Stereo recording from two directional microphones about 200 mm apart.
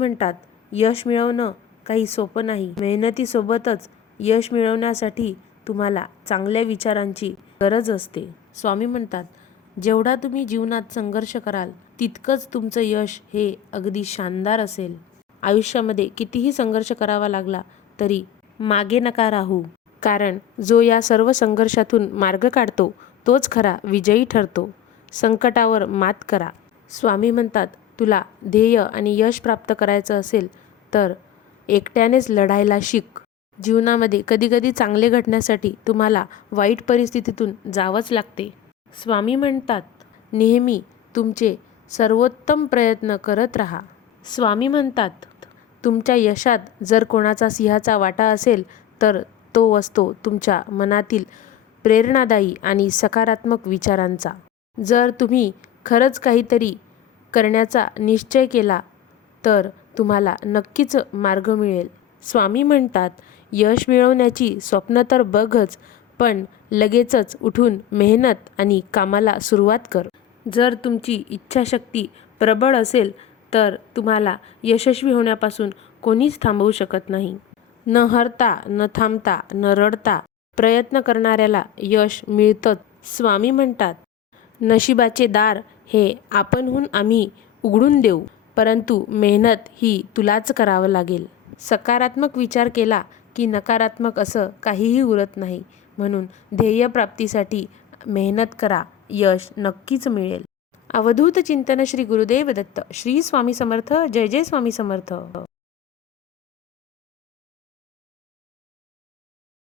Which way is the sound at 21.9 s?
35° left (ahead or behind).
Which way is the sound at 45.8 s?
35° left (ahead or behind).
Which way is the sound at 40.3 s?
40° left (ahead or behind).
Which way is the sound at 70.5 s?
25° left (ahead or behind).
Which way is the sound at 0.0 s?
30° left (ahead or behind).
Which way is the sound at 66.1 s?
45° left (ahead or behind).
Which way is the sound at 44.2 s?
20° left (ahead or behind).